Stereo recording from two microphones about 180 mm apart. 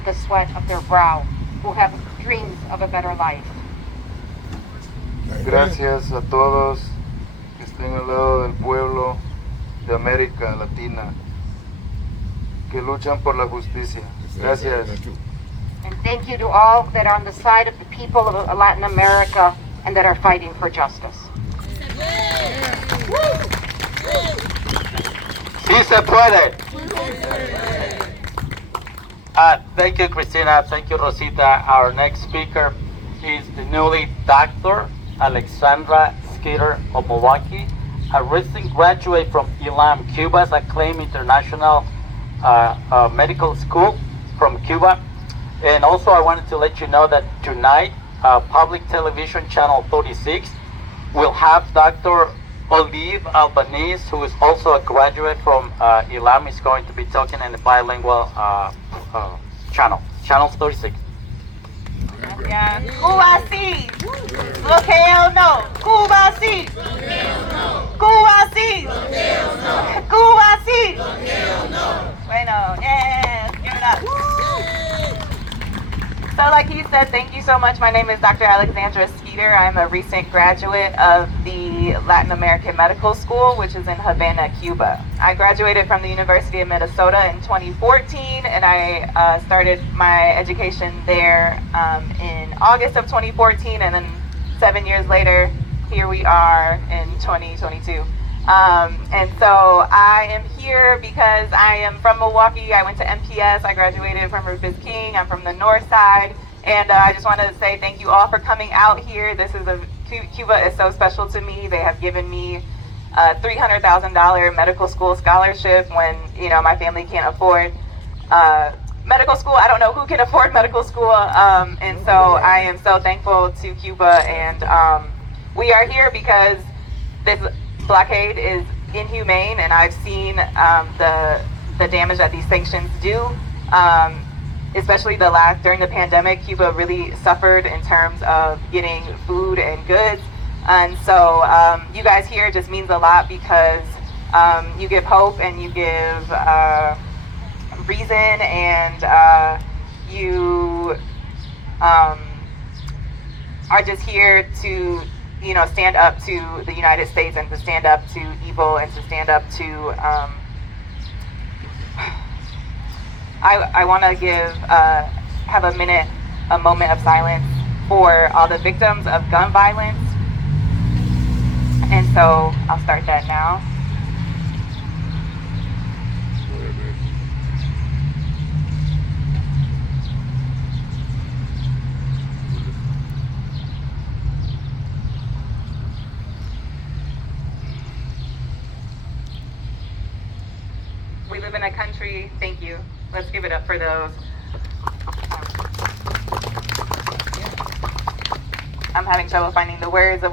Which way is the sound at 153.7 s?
30° left (ahead or behind).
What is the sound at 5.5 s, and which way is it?
Speech, 30° left (ahead or behind).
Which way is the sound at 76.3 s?
30° left (ahead or behind).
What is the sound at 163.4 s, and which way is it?
Speech, 30° left (ahead or behind).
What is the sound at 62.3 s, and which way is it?
Speech, 30° left (ahead or behind).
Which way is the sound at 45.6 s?
30° left (ahead or behind).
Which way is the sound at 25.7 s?
25° left (ahead or behind).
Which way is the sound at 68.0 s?
40° left (ahead or behind).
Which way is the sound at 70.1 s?
35° left (ahead or behind).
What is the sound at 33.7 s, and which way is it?
Speech, 30° left (ahead or behind).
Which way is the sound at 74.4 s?
30° left (ahead or behind).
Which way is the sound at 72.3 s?
40° left (ahead or behind).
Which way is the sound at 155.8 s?
30° left (ahead or behind).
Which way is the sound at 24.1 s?
30° left (ahead or behind).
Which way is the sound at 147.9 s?
40° left (ahead or behind).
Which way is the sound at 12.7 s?
30° left (ahead or behind).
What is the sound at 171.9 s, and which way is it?
Speech, 30° left (ahead or behind).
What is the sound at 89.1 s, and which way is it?
Speech, 30° left (ahead or behind).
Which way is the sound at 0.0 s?
35° left (ahead or behind).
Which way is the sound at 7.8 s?
35° left (ahead or behind).